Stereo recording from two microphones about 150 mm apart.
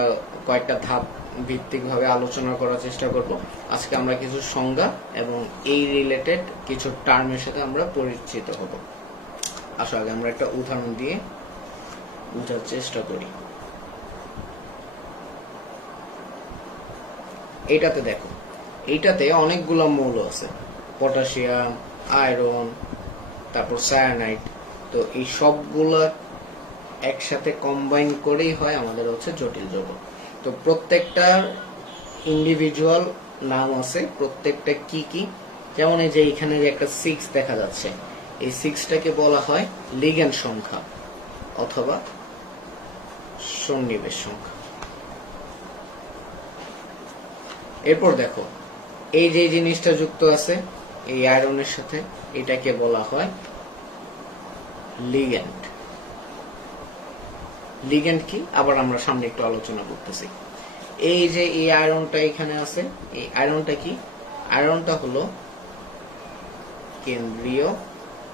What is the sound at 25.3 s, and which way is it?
Speech, 65° left (ahead or behind).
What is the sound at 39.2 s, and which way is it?
Speech, 70° left (ahead or behind).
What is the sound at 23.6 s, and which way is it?
Speech, 65° left (ahead or behind).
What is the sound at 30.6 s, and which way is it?
Speech, 60° left (ahead or behind).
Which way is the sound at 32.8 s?
65° left (ahead or behind).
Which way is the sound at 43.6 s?
70° left (ahead or behind).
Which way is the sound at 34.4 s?
65° left (ahead or behind).